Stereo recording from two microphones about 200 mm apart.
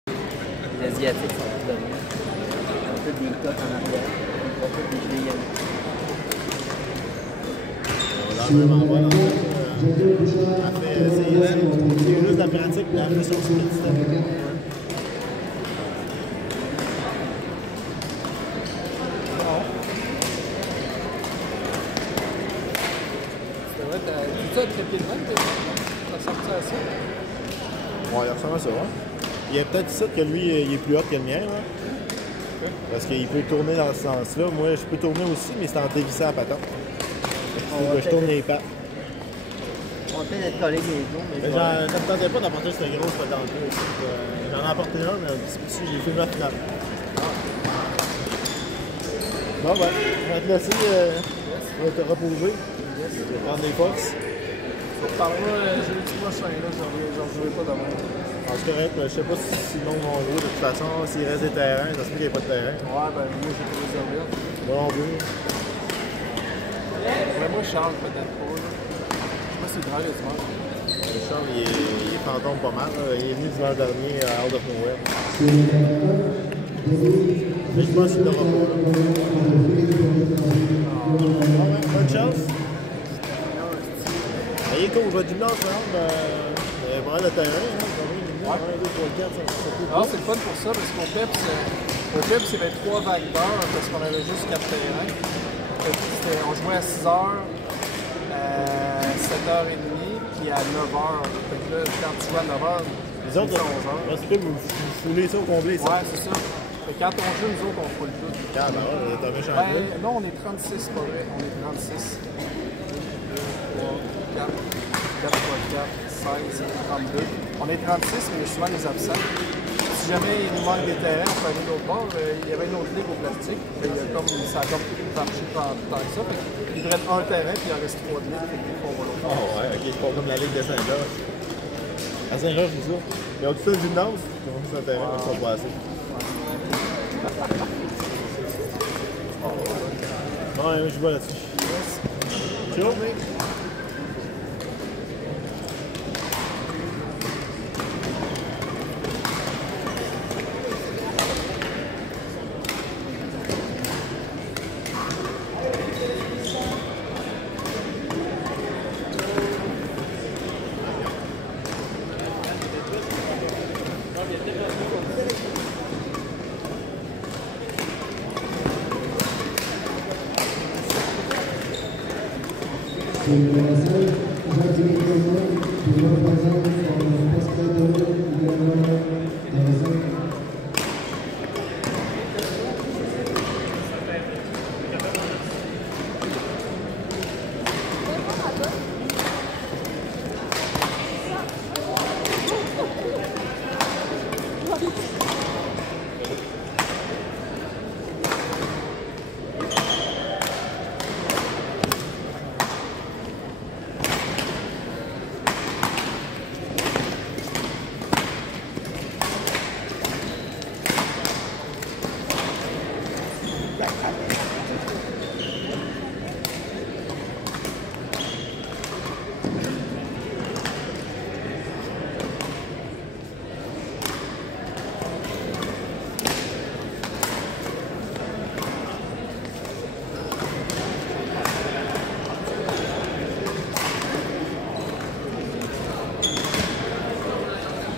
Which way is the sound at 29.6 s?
25° left (ahead or behind).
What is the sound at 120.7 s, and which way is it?
Speech, 20° right (ahead or behind).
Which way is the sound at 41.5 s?
20° left (ahead or behind).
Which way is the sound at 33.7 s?
30° left (ahead or behind).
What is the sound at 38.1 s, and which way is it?
Speech, 35° left (ahead or behind).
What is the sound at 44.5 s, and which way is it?
Speech, 20° left (ahead or behind).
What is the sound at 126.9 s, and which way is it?
Speech, 20° right (ahead or behind).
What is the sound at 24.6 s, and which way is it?
Speech, 25° right (ahead or behind).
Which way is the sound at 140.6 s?
30° left (ahead or behind).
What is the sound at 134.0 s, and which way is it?
Speech, 20° left (ahead or behind).